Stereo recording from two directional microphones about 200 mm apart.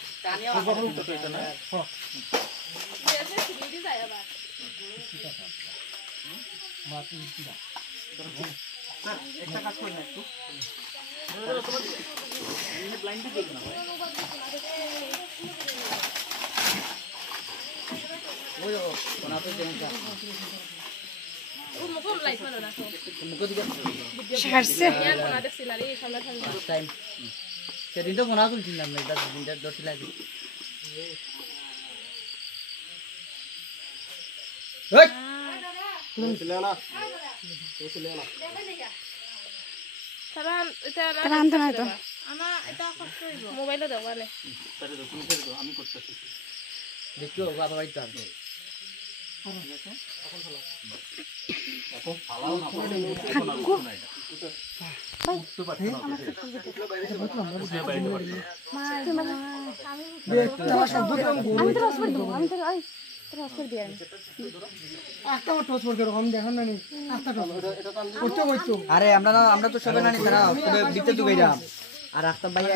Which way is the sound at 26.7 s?
55° left (ahead or behind).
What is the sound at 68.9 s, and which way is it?
Speech, 55° left (ahead or behind).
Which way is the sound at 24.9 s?
50° left (ahead or behind).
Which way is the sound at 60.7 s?
20° left (ahead or behind).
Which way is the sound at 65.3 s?
35° left (ahead or behind).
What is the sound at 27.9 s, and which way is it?
Speech, 50° left (ahead or behind).